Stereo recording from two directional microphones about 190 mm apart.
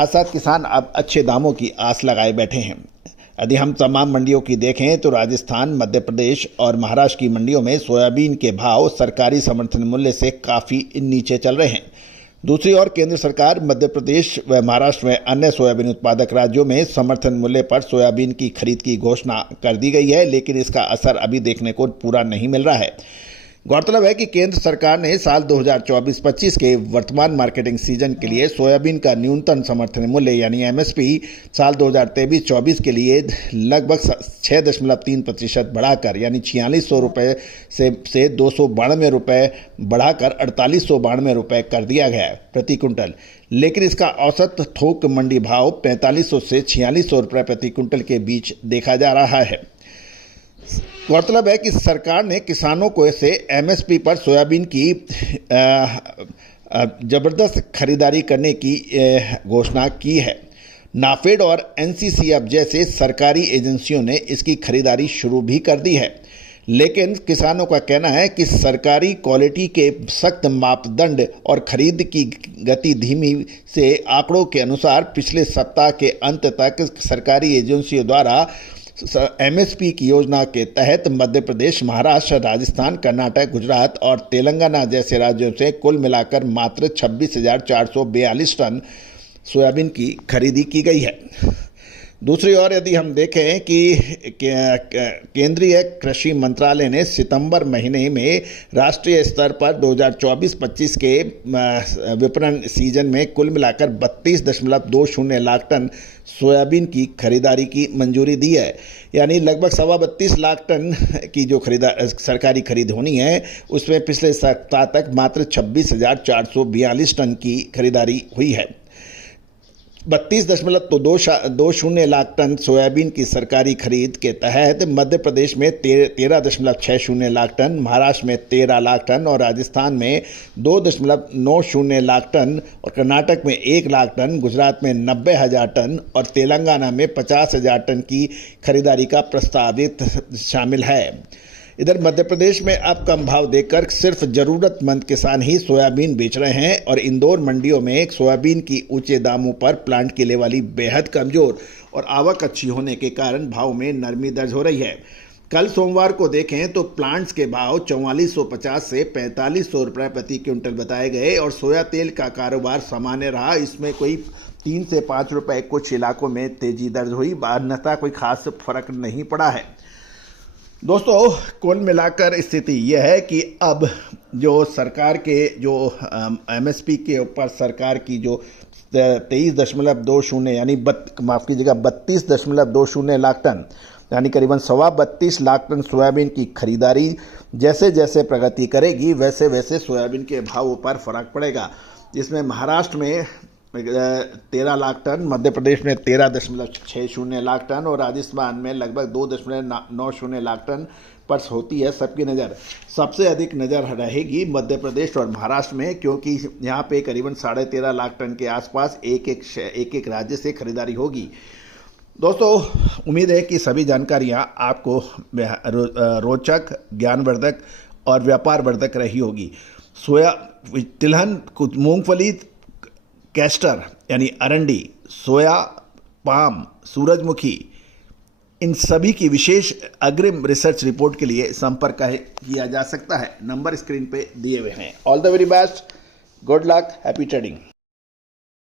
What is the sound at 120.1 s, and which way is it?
A man's voice, 55° right (ahead or behind).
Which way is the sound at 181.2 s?
20° right (ahead or behind).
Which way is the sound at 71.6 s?
50° right (ahead or behind).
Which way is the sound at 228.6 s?
40° right (ahead or behind).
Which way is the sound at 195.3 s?
5° right (ahead or behind).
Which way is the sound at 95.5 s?
55° right (ahead or behind).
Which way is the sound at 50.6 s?
55° right (ahead or behind).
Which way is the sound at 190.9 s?
20° right (ahead or behind).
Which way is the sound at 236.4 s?
70° right (ahead or behind).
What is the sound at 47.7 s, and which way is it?
Speech, 50° right (ahead or behind).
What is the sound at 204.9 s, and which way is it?
A man's voice, 20° right (ahead or behind).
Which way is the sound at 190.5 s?
20° right (ahead or behind).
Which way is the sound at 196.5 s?
25° right (ahead or behind).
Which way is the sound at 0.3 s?
25° right (ahead or behind).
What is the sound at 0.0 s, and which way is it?
Speech, 45° right (ahead or behind).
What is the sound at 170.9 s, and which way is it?
A man's voice, 35° right (ahead or behind).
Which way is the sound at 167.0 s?
15° right (ahead or behind).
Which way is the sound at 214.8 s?
35° right (ahead or behind).